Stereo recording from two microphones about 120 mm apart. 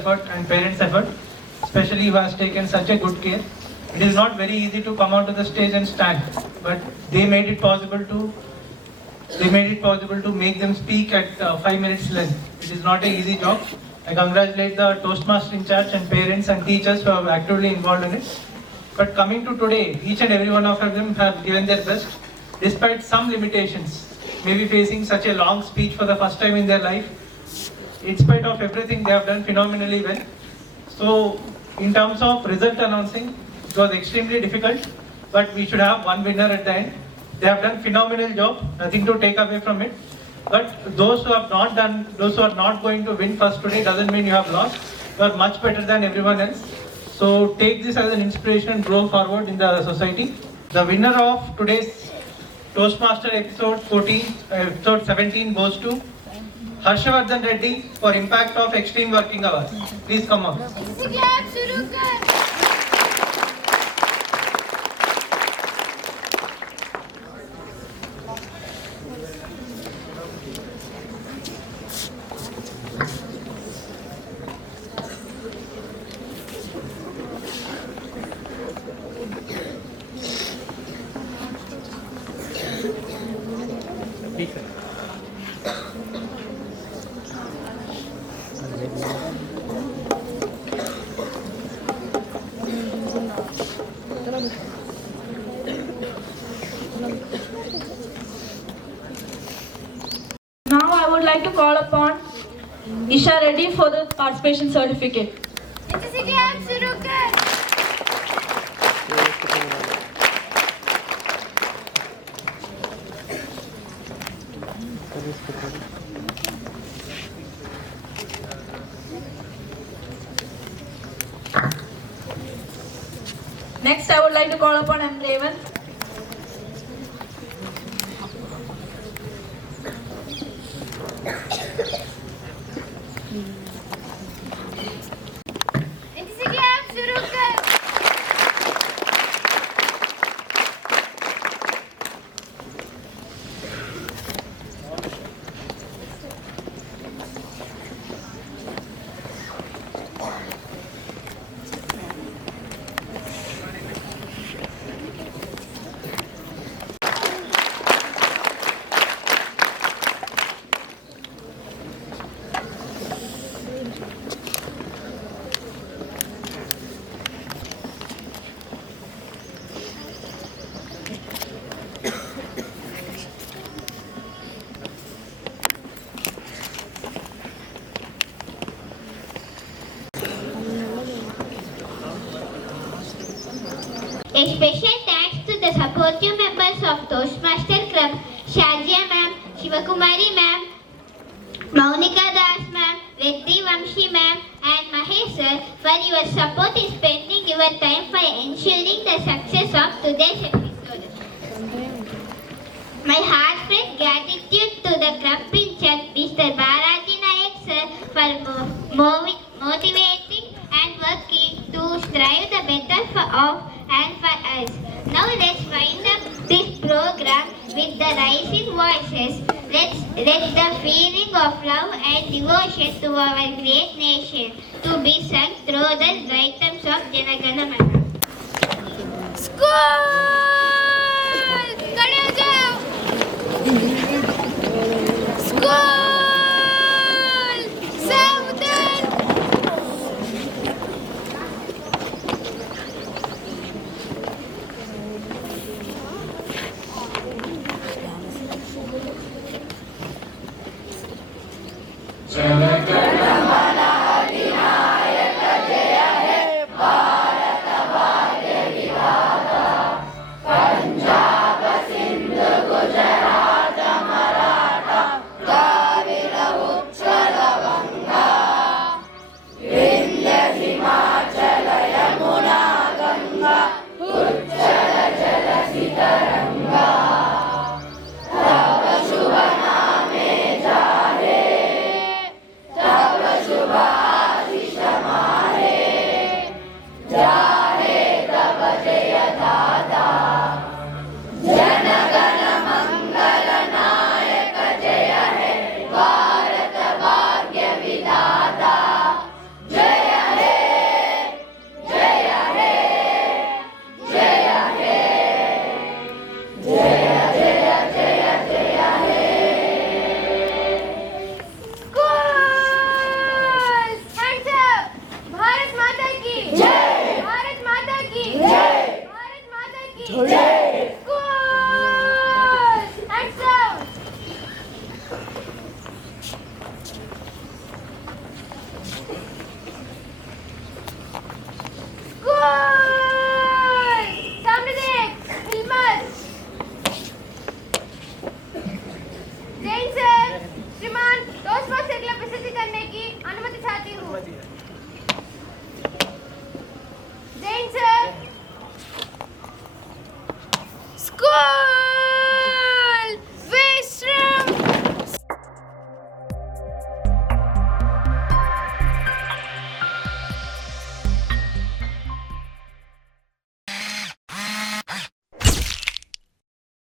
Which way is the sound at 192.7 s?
30° left (ahead or behind).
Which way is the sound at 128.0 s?
30° left (ahead or behind).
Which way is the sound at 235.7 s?
Centre (ahead or behind).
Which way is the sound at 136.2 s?
20° right (ahead or behind).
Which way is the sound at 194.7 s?
30° left (ahead or behind).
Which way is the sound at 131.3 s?
15° left (ahead or behind).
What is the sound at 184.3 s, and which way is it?
A woman's voice, 30° left (ahead or behind).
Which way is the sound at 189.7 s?
30° left (ahead or behind).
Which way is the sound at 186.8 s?
30° left (ahead or behind).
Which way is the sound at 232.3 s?
Centre (ahead or behind).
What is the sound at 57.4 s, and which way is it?
Speech, 30° left (ahead or behind).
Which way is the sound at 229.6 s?
Centre (ahead or behind).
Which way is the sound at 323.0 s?
5° right (ahead or behind).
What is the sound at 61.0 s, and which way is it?
A child's voice, 30° right (ahead or behind).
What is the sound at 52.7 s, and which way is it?
Speech, 30° left (ahead or behind).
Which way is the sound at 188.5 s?
30° left (ahead or behind).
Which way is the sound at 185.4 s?
30° left (ahead or behind).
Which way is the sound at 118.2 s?
35° left (ahead or behind).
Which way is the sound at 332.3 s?
5° right (ahead or behind).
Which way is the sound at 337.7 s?
Centre (ahead or behind).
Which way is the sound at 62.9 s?
35° left (ahead or behind).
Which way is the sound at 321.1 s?
5° right (ahead or behind).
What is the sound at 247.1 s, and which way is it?
Run, 10° left (ahead or behind).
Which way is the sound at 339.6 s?
Centre (ahead or behind).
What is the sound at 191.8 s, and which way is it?
A woman's voice, 25° left (ahead or behind).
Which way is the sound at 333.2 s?
Centre (ahead or behind).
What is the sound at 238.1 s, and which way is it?
Child singing, centre (ahead or behind).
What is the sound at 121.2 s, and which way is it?
Dog, 35° left (ahead or behind).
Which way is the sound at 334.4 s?
Centre (ahead or behind).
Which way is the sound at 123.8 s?
30° left (ahead or behind).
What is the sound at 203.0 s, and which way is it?
A woman's voice, 30° left (ahead or behind).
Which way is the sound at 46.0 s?
30° left (ahead or behind).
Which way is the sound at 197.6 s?
30° left (ahead or behind).